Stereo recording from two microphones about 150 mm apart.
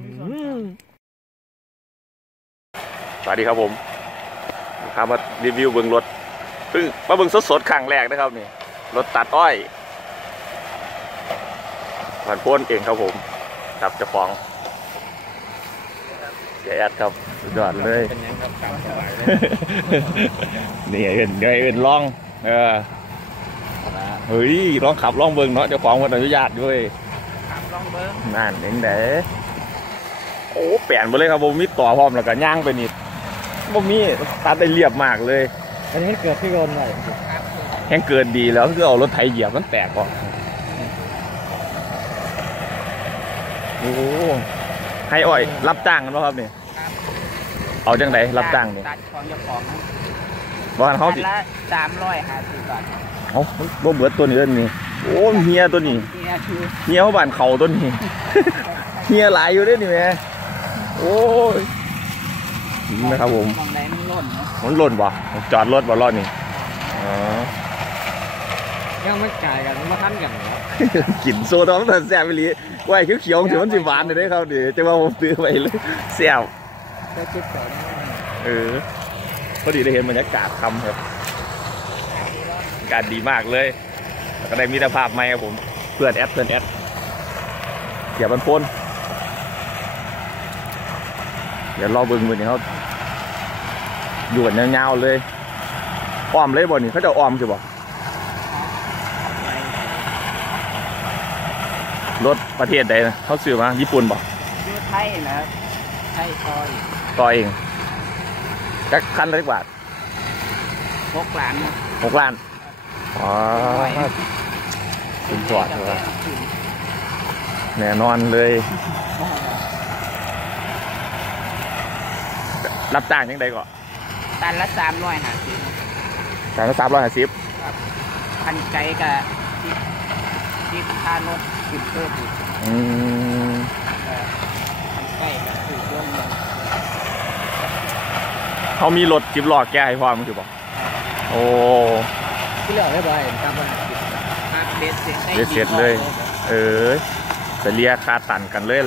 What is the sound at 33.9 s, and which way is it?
Speech, 15° left (ahead or behind).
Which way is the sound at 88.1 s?
15° left (ahead or behind).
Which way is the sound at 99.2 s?
15° left (ahead or behind).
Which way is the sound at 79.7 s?
70° left (ahead or behind).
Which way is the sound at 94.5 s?
25° left (ahead or behind).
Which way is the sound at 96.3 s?
20° left (ahead or behind).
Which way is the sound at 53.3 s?
20° left (ahead or behind).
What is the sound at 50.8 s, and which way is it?
Speech, 20° right (ahead or behind).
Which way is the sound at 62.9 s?
40° right (ahead or behind).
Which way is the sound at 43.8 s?
10° left (ahead or behind).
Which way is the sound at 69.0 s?
85° left.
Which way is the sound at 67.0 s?
Centre (ahead or behind).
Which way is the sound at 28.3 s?
25° right (ahead or behind).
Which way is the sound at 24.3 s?
35° right (ahead or behind).